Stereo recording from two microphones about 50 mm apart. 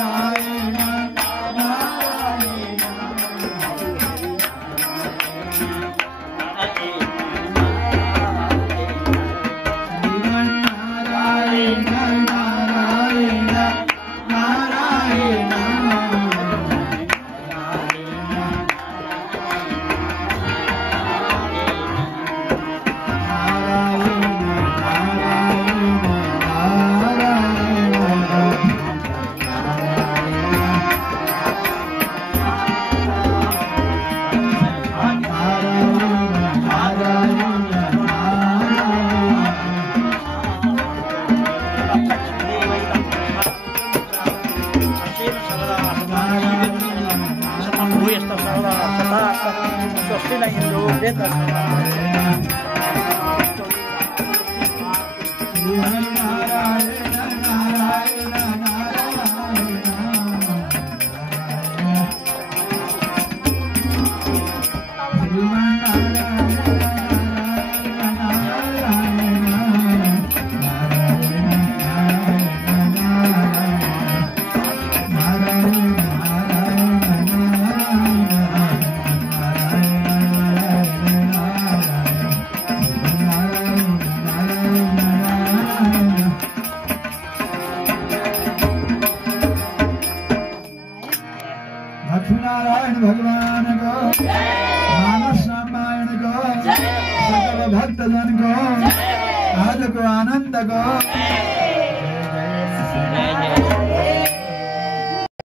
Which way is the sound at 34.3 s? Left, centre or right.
Left.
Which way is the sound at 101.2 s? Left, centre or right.
Centre.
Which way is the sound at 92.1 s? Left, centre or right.
Left.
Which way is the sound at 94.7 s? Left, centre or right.
Centre.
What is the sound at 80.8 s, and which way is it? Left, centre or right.
Music, right.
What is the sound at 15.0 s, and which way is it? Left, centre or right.
Music, left.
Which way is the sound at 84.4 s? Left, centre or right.
Left.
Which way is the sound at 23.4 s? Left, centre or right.
Left.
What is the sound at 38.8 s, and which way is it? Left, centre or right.
Tabla, left.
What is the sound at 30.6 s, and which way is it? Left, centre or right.
Music, centre.